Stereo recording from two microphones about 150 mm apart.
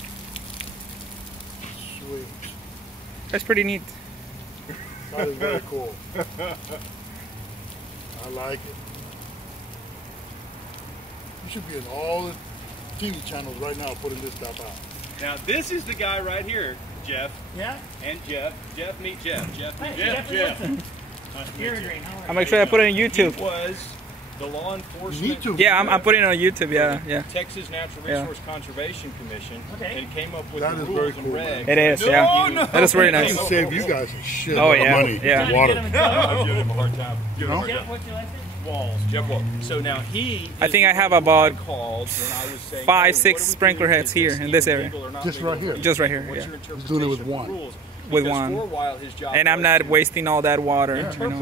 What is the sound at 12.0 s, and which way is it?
Speech, 35° left (ahead or behind).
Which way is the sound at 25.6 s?
10° right (ahead or behind).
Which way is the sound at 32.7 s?
10° right (ahead or behind).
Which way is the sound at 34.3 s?
65° left (ahead or behind).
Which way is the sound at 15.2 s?
45° left (ahead or behind).